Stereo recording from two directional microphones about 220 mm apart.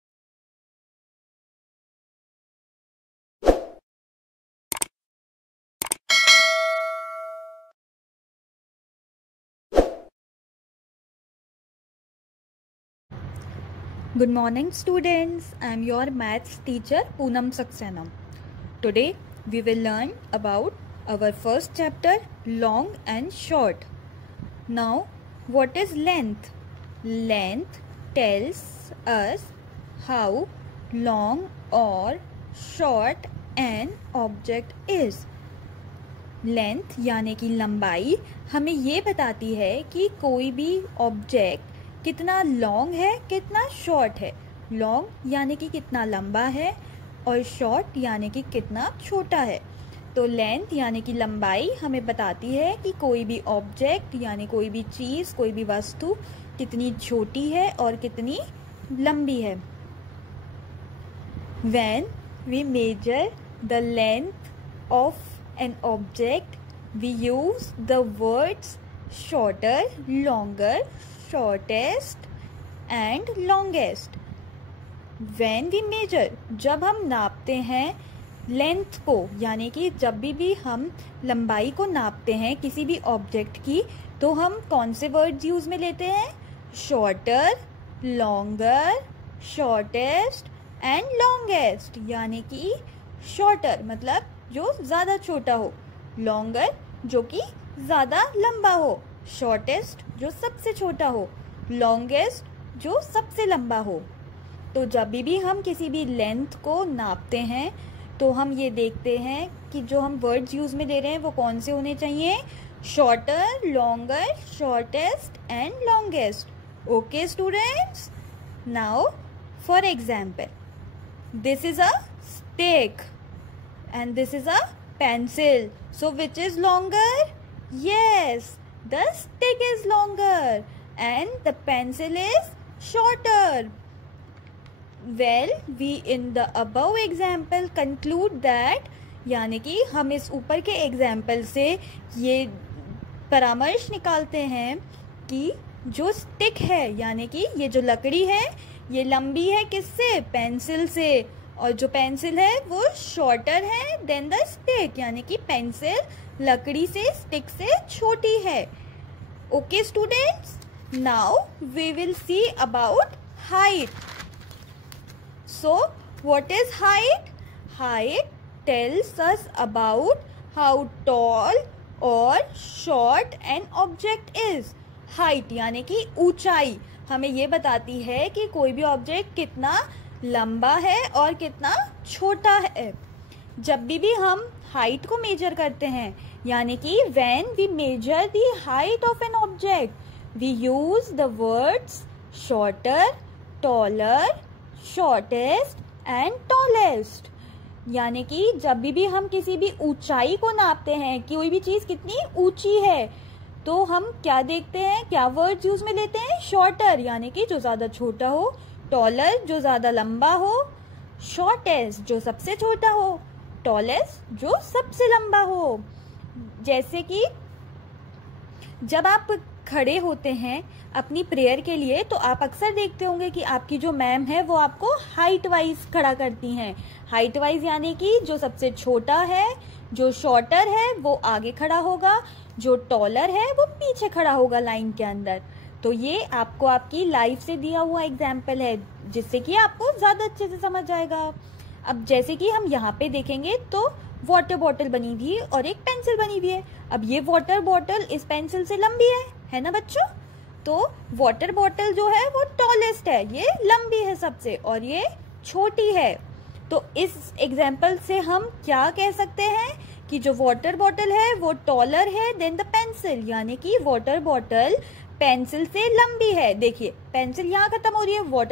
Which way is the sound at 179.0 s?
35° left (ahead or behind).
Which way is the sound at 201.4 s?
25° left (ahead or behind).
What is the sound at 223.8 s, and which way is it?
A woman's voice, 30° left (ahead or behind).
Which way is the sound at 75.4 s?
35° left (ahead or behind).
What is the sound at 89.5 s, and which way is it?
A woman's voice, 30° left (ahead or behind).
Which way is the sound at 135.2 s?
40° left (ahead or behind).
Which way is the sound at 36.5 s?
40° left (ahead or behind).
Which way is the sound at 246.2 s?
30° left (ahead or behind).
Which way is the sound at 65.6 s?
35° left (ahead or behind).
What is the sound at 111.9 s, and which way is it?
A woman's voice, 35° left (ahead or behind).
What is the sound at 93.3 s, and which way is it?
A woman's voice, 35° left (ahead or behind).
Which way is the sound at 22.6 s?
45° left (ahead or behind).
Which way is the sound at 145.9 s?
35° left (ahead or behind).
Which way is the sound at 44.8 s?
40° left (ahead or behind).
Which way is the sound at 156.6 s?
35° left (ahead or behind).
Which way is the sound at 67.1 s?
35° left (ahead or behind).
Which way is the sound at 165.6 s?
35° left (ahead or behind).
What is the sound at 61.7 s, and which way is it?
A woman's voice, 35° left (ahead or behind).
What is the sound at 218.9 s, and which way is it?
A woman's voice, 30° left (ahead or behind).